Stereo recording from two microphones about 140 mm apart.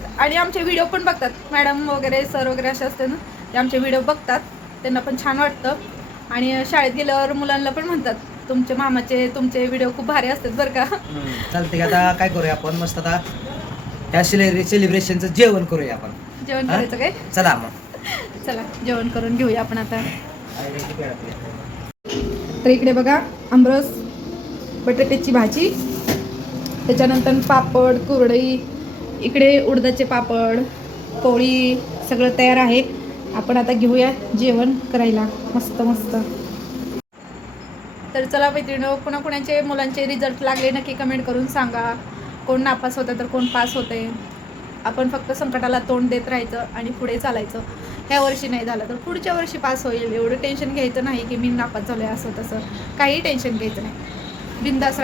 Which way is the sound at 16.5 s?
10° left (ahead or behind).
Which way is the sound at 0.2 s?
10° left (ahead or behind).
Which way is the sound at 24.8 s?
15° right (ahead or behind).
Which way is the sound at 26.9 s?
10° right (ahead or behind).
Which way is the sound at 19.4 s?
Centre (ahead or behind).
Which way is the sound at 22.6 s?
10° right (ahead or behind).